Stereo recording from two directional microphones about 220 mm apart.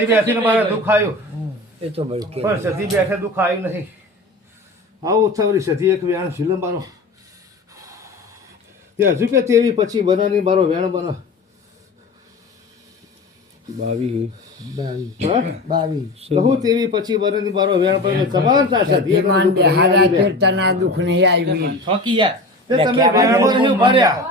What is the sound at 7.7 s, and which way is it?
Gasp, 15° right (ahead or behind).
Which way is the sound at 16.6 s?
15° right (ahead or behind).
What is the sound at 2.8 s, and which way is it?
A man's voice, 10° right (ahead or behind).